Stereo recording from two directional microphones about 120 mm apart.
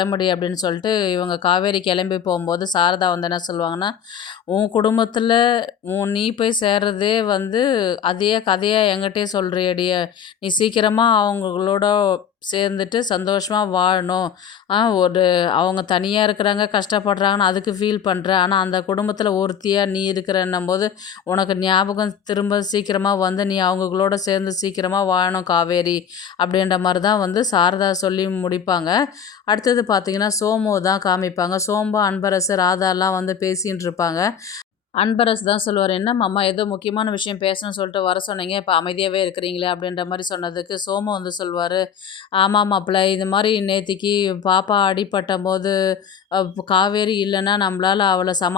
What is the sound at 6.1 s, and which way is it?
Speech, 45° left (ahead or behind).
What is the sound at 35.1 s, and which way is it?
Speech, 50° left (ahead or behind).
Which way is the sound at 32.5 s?
30° left (ahead or behind).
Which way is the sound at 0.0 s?
40° left (ahead or behind).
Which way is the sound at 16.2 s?
40° left (ahead or behind).